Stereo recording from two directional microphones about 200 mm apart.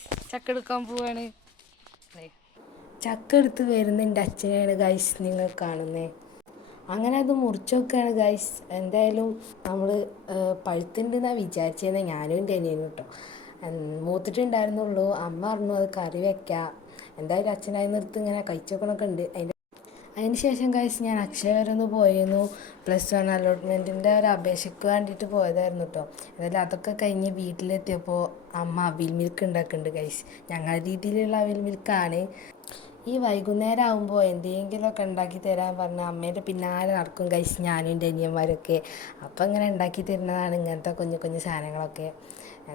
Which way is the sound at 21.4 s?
40° left (ahead or behind).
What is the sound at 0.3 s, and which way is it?
Speech, 5° right (ahead or behind).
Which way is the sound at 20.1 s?
35° left (ahead or behind).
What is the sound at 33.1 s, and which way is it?
A woman's voice, 30° left (ahead or behind).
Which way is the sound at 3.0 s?
50° left (ahead or behind).